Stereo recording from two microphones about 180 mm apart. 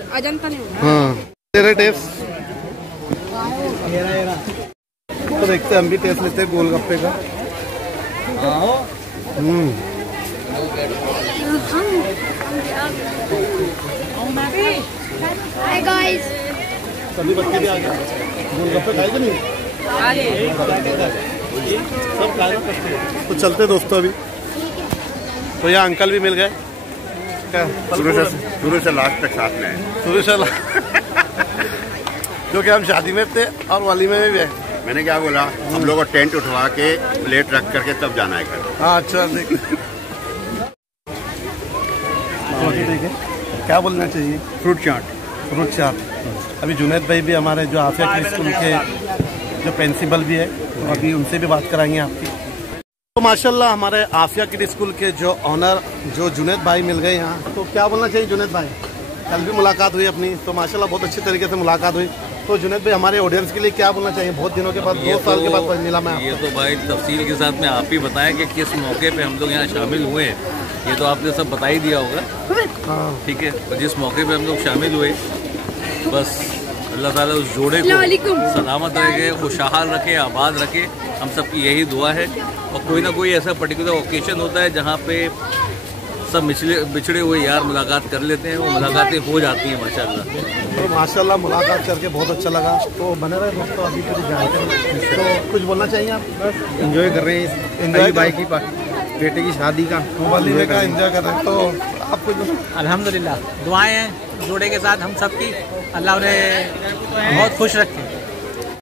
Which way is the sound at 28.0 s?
10° right (ahead or behind).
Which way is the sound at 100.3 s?
15° left (ahead or behind).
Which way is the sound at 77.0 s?
10° right (ahead or behind).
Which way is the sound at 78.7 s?
10° right (ahead or behind).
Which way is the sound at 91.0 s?
20° left (ahead or behind).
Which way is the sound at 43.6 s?
10° left (ahead or behind).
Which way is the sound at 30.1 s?
5° left (ahead or behind).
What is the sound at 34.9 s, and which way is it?
Speech, 10° right (ahead or behind).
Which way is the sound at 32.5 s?
15° left (ahead or behind).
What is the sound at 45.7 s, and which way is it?
Speech, 10° left (ahead or behind).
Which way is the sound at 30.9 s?
5° right (ahead or behind).